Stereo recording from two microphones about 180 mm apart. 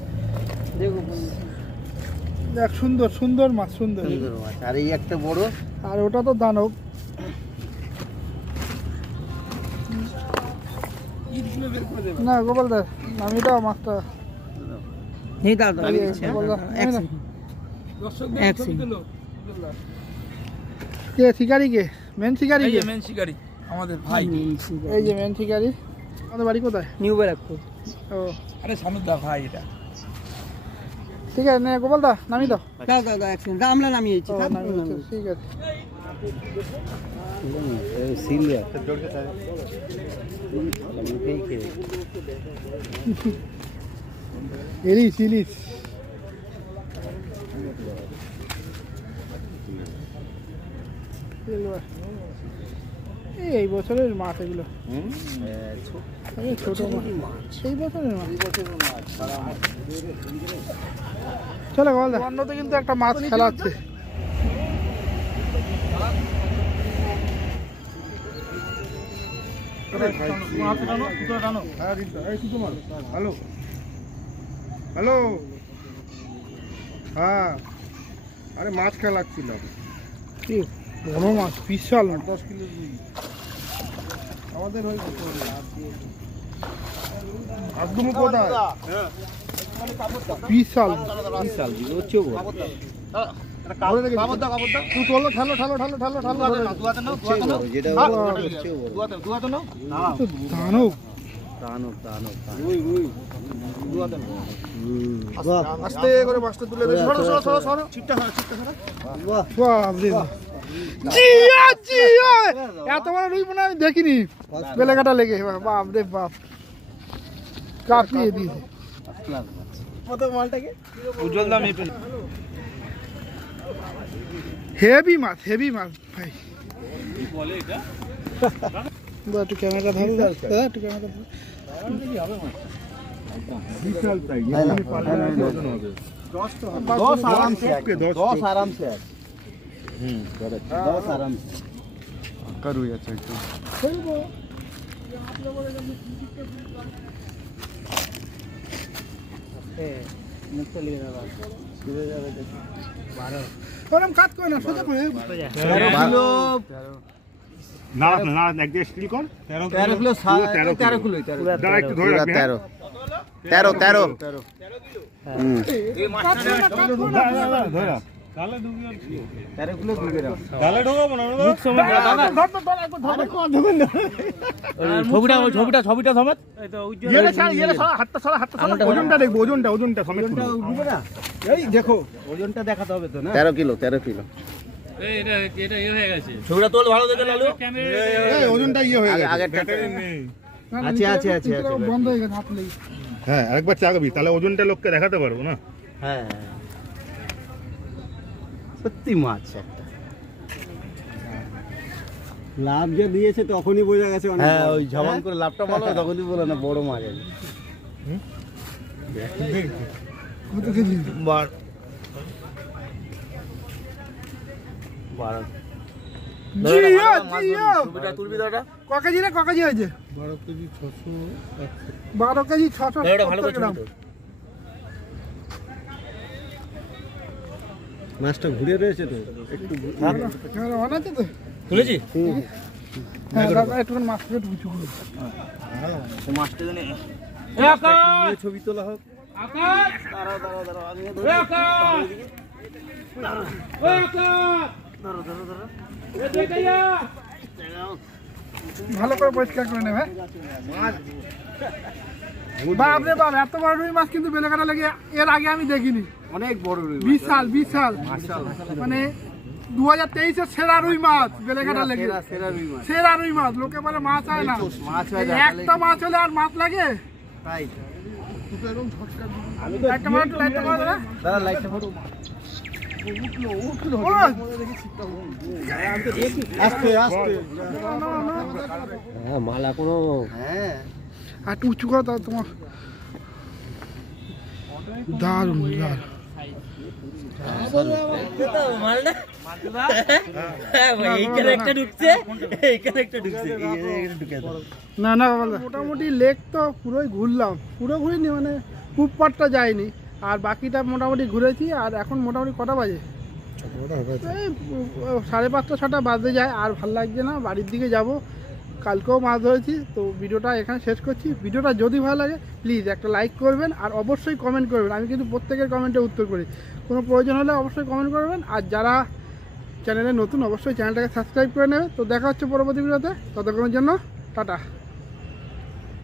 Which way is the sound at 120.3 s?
30° left (ahead or behind).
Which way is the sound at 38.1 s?
45° left (ahead or behind).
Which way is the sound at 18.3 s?
70° left (ahead or behind).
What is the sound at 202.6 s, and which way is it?
Speech, 55° left (ahead or behind).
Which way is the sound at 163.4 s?
20° right (ahead or behind).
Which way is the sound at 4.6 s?
15° left (ahead or behind).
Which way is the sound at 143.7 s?
10° left (ahead or behind).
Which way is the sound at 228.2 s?
70° left (ahead or behind).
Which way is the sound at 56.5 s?
20° right (ahead or behind).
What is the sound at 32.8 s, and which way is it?
Speech, 60° left (ahead or behind).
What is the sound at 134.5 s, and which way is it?
Speech, 20° left (ahead or behind).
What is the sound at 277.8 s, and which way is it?
Speech, centre (ahead or behind).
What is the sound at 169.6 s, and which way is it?
Speech, 5° left (ahead or behind).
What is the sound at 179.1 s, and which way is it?
Speech, 25° right (ahead or behind).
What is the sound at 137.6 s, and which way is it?
Speech, 80° right.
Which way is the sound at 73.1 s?
70° right (ahead or behind).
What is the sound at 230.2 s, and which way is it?
Speech, centre (ahead or behind).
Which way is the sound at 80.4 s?
5° right (ahead or behind).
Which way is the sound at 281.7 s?
5° right (ahead or behind).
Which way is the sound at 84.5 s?
45° right (ahead or behind).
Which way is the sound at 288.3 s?
85° right.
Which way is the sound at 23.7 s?
25° left (ahead or behind).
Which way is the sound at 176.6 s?
20° right (ahead or behind).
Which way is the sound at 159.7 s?
30° left (ahead or behind).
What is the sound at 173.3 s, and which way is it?
Speech, 40° left (ahead or behind).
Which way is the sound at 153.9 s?
60° right (ahead or behind).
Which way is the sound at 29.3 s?
10° left (ahead or behind).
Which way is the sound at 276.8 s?
60° right (ahead or behind).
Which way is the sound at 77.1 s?
60° right (ahead or behind).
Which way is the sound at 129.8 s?
50° right (ahead or behind).